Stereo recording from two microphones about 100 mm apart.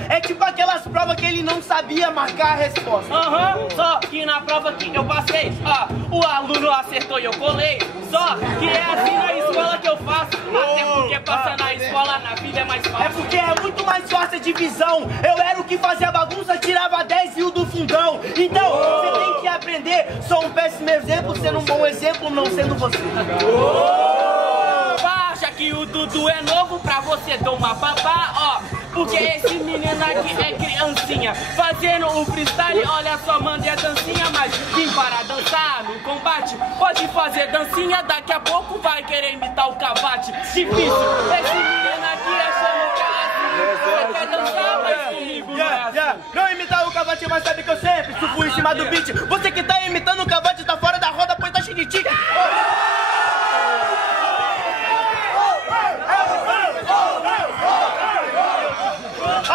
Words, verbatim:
É tipo aquelas provas que ele não sabia marcar a resposta. Aham, uhum. Só que na prova que eu passei, ó, o aluno acertou e eu colei. Só que é assim na escola que eu faço. Até porque passar na escola, na vida é mais fácil. É porque é muito mais fácil a divisão. Eu era o que fazia bagunça, tirava dez e o do fundão. Então, você tem que aprender. Sou um péssimo exemplo, sendo um bom exemplo, não sendo você. Acha que o Dudu é novo pra você tomar papá, ó. Porque esse menino aqui é criancinha, fazendo o freestyle, olha só, mande a dancinha. Mas vim para dançar no combate, pode fazer dancinha, daqui a pouco vai querer imitar o Cavate. Difícil, esse menino aqui é chama você quer dançar, mas comigo não é assim. Não imitar o Cavate, mas sabe que eu sempre subo em cima do beat. Você que tá imitando o Cavate tá fora da roda, pois tá cheio de tique.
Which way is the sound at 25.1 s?
15° right (ahead or behind).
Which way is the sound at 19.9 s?
Centre (ahead or behind).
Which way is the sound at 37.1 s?
15° right (ahead or behind).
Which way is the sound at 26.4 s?
10° right (ahead or behind).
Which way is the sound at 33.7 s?
5° right (ahead or behind).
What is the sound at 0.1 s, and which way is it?
A man's voice, 10° left (ahead or behind).